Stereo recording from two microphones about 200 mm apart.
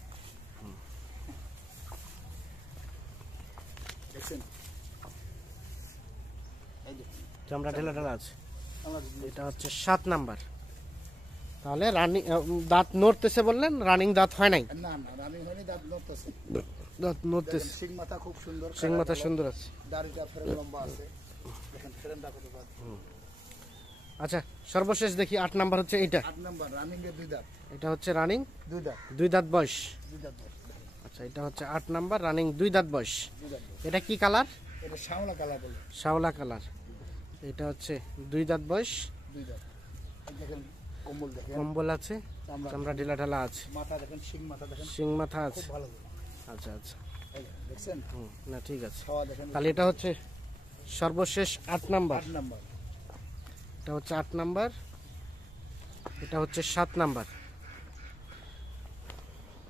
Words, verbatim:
দেখছেন এই দেখুন চামড়া ঢেলা ঢেলা আছে। এটা হচ্ছে সাত নাম্বার। তাহলে রানিং দাঁত নড়তেছে বললেন, রানিং দাঁত হয় নাই? না না রানিং হয়নি, দাঁত নড়তেছে। দাঁত নড়তেছে। সিং মাথা খুব সুন্দর, সিং মাথা সুন্দর আছে, দাড়িটা ফ্রেম লম্বা আছে, দেখেন ফ্রেমটা কত বড়। আচ্ছা সর্বশেষ দেখি আট নাম্বার হচ্ছে এটা। আট নাম্বার রানিং এর দুই দাঁত। এটা হচ্ছে রানিং দুই দাঁত, দুই দাঁত বয়স। দুই দাঁত বয়স। আচ্ছা এটা হচ্ছে আট নাম্বার রানিং দুই দাঁত বয়স। এটা কি কালার? এটা শাওলা কালার বলে, শাওলা কালার। এটা হচ্ছে দুই দাঁত বয়স, দুই দাঁত। দেখেন কম্বল দেখেন, কম্বল আছে, চামড়া ঢিলা ঢালা আছে, মাথা দেখেন সিং মাথা দেখেন, সিং মাথা আছে, খুব ভালো। আচ্ছা আচ্ছা দেখছেন? হুম না ঠিক আছে। খাওয়া দেখেন। তাহলে এটা হচ্ছে সর্বশেষ আট নাম্বার। আট নাম্বার এটা হচ্ছে আট নাম্বার, এটা হচ্ছে সাত নাম্বার।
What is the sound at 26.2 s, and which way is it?
Speech, 55° right (ahead or behind).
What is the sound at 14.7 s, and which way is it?
Speech, 50° right (ahead or behind).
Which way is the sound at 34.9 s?
40° left (ahead or behind).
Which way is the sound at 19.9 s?
25° right (ahead or behind).